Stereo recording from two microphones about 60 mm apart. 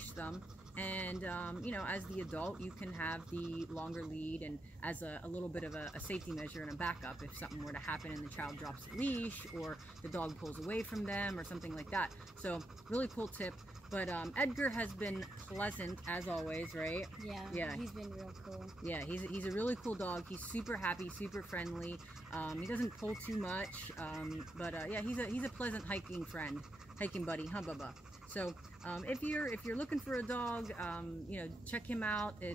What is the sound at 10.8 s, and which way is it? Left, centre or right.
Speech, centre.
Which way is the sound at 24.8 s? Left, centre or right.
Left.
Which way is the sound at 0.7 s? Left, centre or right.
Left.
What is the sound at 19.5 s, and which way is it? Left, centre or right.
Speech, left.